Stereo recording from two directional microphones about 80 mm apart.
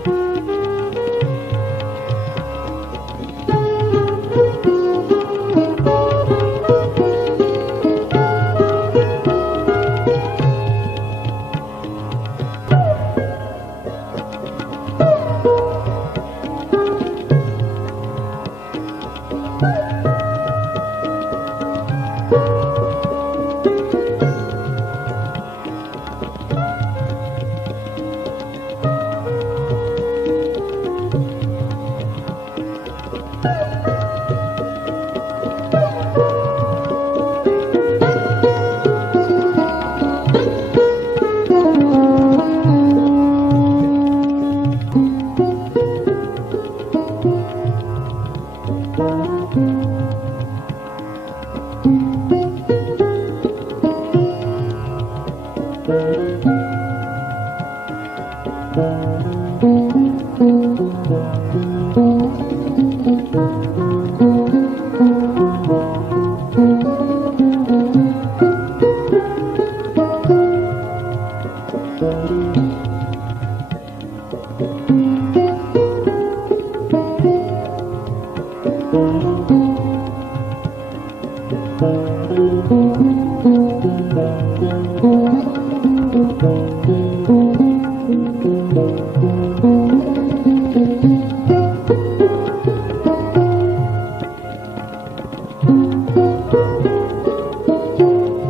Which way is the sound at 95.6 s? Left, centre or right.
Right.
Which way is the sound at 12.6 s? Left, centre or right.
Right.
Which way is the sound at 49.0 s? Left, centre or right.
Right.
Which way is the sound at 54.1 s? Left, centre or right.
Right.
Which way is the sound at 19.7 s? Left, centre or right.
Right.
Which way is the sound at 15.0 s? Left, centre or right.
Right.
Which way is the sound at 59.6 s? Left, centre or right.
Right.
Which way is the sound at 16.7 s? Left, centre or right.
Right.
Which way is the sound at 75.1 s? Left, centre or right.
Right.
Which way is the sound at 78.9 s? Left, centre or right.
Right.